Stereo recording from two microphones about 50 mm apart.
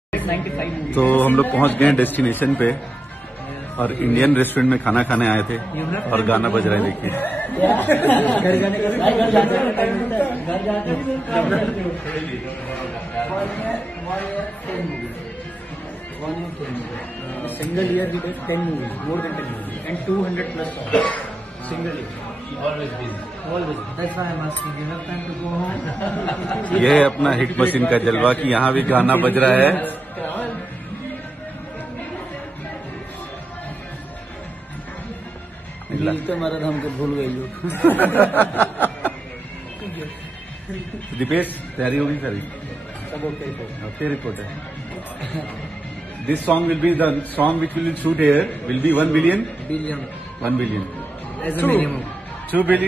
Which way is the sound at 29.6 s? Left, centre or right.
Left.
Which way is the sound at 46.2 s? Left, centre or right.
Left.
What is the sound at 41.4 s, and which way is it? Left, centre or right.
Speech, left.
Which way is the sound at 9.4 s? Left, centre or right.
Left.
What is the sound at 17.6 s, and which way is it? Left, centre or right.
Speech, left.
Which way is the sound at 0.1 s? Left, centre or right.
Left.